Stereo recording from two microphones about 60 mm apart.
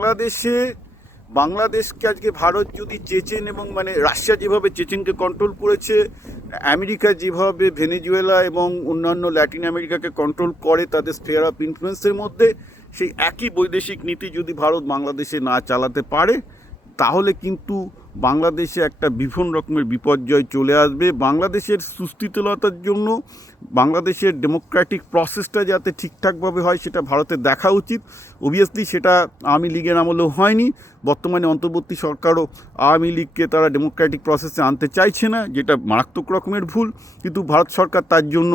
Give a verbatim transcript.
বাংলাদেশে বাংলাদেশকে আজকে ভারত যদি চেচেন এবং মানে রাশিয়া যেভাবে চেচেনকে কন্ট্রোল করেছে, আমেরিকা যেভাবে ভেনেজুয়েলা এবং অন্যান্য ল্যাটিন আমেরিকাকে কন্ট্রোল করে তাদের স্ফিয়ার অফ ইনফ্লুয়েন্সের মধ্যে, সেই একই বৈদেশিক নীতি যদি ভারত বাংলাদেশে না চালাতে পারে তাহলে কিন্তু বাংলাদেশে একটা বিভিন্ন রকমের বিপর্যয় চলে আসবে। বাংলাদেশের সুস্থিতিলতার জন্য বাংলাদেশের ডেমোক্রেটিক প্রসেসটা যাতে ঠিকঠাকভাবে হয় সেটা ভারতের দেখা উচিত। অবভিয়াসলি সেটা আওয়ামী লীগের আমলেও হয়নি। বর্তমানে অন্তর্বর্তী সরকারও আওয়ামী লীগকে তারা ডেমোক্রেটিক প্রসেসে আনতে চাইছে না, যেটা মারাত্মক রকমের ভুল। কিন্তু ভারত সরকার তার জন্য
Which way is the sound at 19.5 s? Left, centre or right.
Left.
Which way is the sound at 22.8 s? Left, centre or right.
Left.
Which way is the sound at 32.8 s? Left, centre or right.
Left.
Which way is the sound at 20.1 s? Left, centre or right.
Left.